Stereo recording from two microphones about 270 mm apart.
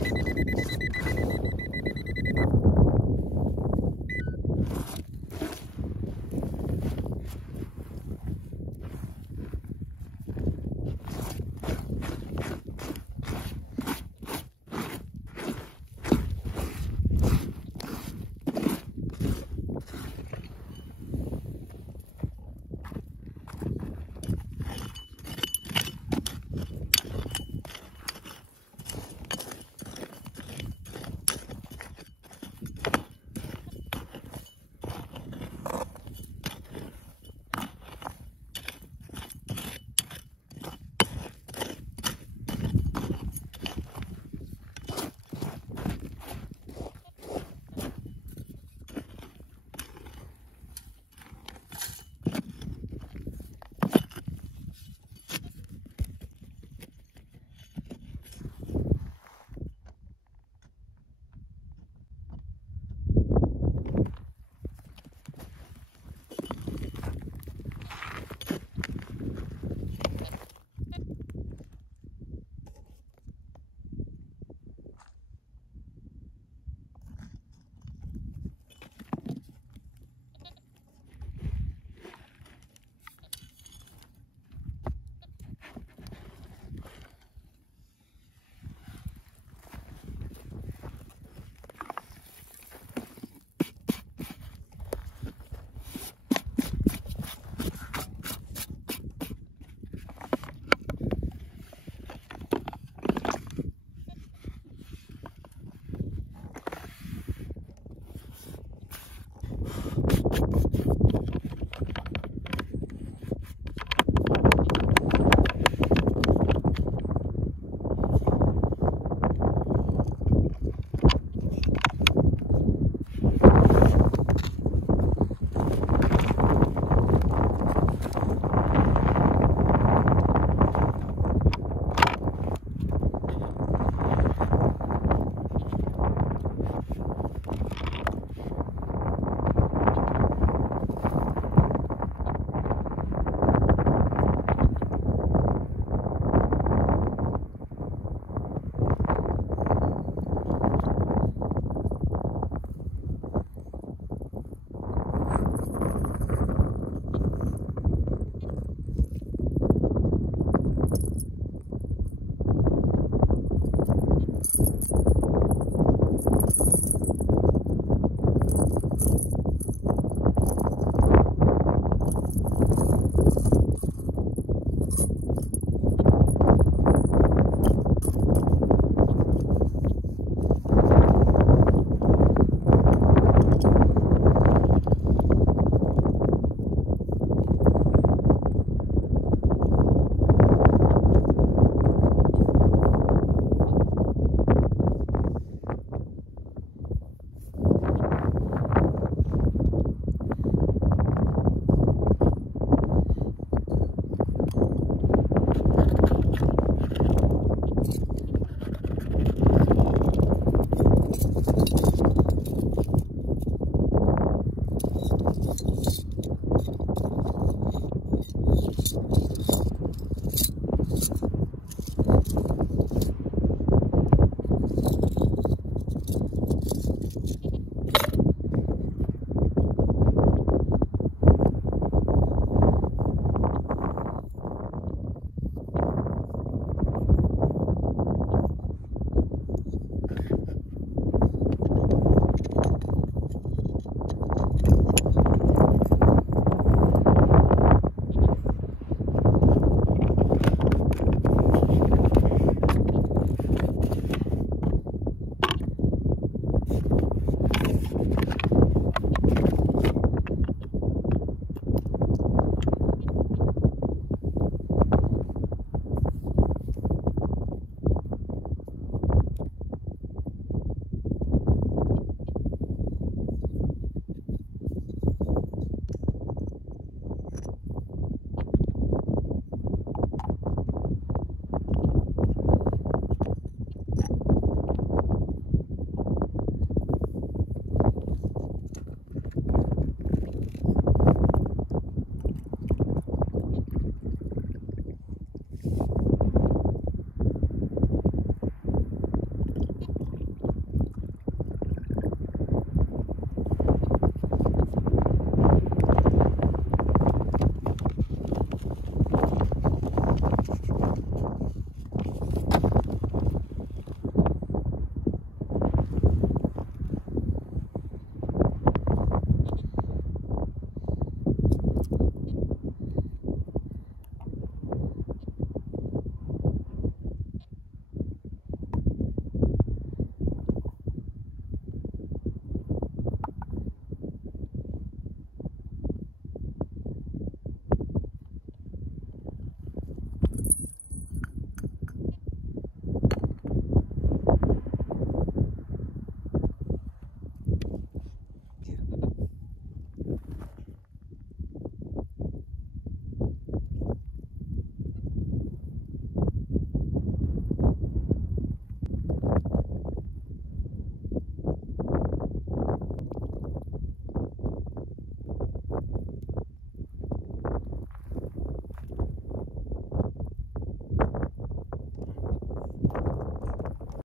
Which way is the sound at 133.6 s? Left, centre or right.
Right.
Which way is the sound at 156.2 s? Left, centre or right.
Right.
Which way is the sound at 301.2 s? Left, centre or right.
Right.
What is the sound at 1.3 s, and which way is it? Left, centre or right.
Vehicle, centre.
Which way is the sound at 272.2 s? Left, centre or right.
Right.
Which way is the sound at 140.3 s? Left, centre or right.
Right.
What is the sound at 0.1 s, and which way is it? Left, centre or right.
Alarm clock, centre.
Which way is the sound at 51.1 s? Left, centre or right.
Centre.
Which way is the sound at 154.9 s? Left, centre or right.
Right.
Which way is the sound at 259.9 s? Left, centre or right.
Centre.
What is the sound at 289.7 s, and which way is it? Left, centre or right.
Boat, left.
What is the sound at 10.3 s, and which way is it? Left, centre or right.
Boat, centre.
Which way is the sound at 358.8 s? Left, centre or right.
Centre.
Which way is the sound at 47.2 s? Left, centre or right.
Centre.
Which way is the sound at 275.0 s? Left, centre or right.
Centre.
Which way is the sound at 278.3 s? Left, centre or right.
Centre.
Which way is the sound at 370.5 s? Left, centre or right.
Centre.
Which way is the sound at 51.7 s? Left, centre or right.
Centre.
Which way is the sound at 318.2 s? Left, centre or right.
Right.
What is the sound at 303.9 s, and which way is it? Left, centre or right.
Wind noise, right.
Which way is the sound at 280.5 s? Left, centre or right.
Right.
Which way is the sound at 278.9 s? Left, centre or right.
Right.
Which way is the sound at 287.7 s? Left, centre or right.
Right.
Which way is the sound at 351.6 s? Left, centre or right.
Centre.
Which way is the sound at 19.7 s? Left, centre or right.
Centre.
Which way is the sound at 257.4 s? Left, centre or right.
Centre.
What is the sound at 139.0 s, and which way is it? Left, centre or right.
Wind noise, right.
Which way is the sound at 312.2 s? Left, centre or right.
Centre.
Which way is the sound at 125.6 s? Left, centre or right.
Right.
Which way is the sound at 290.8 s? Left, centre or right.
Right.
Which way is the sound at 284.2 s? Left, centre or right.
Right.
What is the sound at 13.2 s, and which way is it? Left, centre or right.
Biting, centre.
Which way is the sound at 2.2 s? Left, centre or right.
Centre.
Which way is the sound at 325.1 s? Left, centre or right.
Right.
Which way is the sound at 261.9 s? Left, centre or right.
Centre.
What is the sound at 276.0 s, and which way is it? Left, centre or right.
Stomach rumble, right.